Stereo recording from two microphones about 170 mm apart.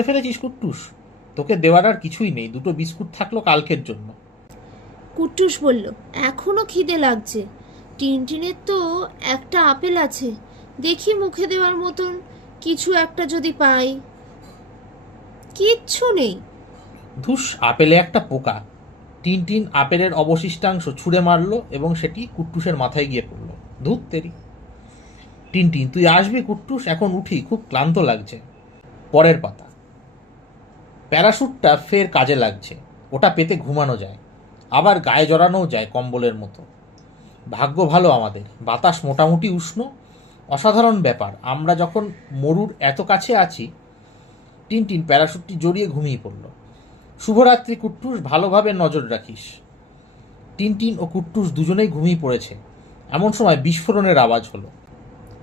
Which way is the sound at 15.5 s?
30° right (ahead or behind).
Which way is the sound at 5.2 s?
35° right (ahead or behind).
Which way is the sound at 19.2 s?
40° left (ahead or behind).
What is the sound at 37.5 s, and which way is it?
Speech, 35° left (ahead or behind).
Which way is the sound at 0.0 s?
40° left (ahead or behind).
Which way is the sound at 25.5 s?
40° left (ahead or behind).